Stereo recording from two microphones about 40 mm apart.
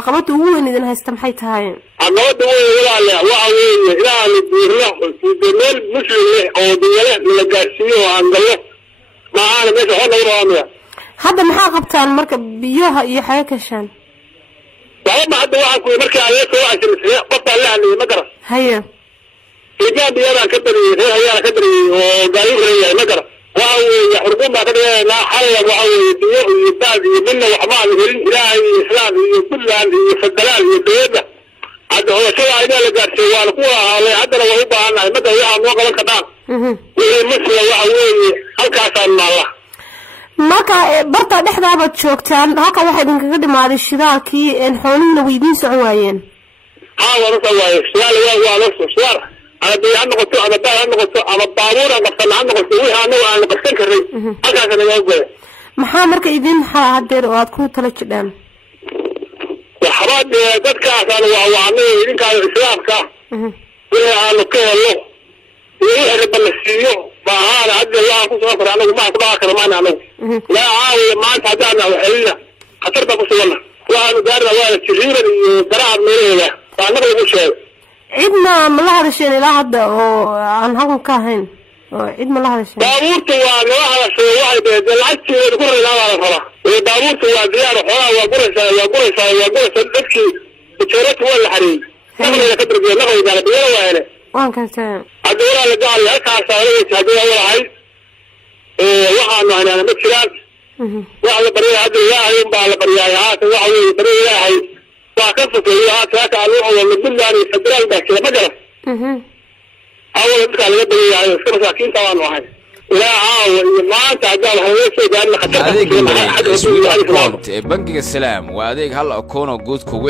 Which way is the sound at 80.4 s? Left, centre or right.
Left.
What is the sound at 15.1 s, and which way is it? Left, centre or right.
Speech, centre.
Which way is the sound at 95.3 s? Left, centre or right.
Centre.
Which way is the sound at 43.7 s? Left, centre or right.
Left.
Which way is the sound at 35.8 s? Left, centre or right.
Left.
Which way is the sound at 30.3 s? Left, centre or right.
Centre.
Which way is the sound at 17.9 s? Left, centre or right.
Left.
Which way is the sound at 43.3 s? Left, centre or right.
Left.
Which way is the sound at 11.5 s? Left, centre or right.
Left.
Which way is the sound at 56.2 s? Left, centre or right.
Left.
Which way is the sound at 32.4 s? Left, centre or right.
Centre.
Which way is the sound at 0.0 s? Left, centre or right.
Left.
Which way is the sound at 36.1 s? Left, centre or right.
Centre.